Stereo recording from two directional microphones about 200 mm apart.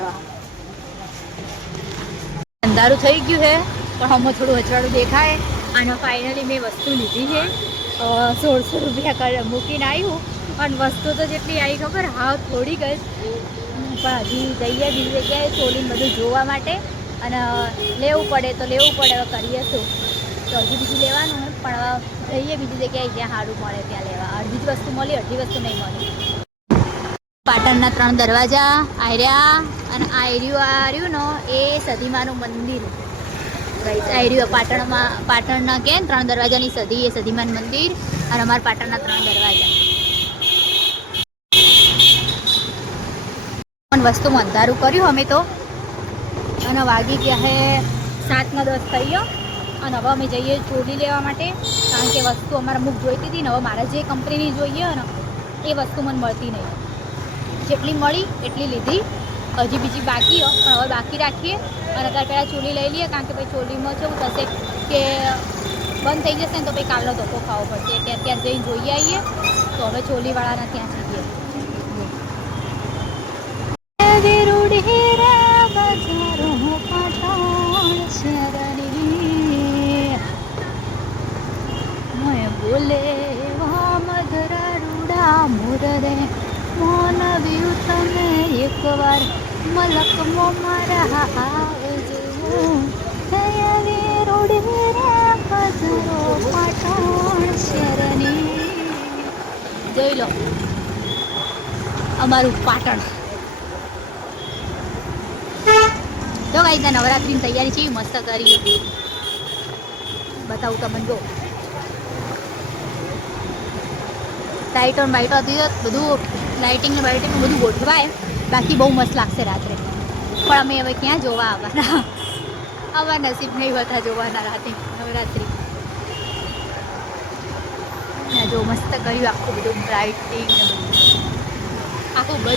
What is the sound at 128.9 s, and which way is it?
Speech, 10° left (ahead or behind).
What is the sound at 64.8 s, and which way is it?
Speech, 5° right (ahead or behind).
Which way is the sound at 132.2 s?
25° left (ahead or behind).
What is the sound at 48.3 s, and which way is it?
Speech, 5° right (ahead or behind).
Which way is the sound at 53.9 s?
Centre (ahead or behind).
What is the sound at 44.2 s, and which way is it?
Speech, 20° left (ahead or behind).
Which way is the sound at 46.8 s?
15° right (ahead or behind).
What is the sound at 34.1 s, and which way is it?
Speech, 10° right (ahead or behind).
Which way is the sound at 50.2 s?
Centre (ahead or behind).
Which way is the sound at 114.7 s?
15° left (ahead or behind).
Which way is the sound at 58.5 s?
Centre (ahead or behind).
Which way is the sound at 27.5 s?
20° right (ahead or behind).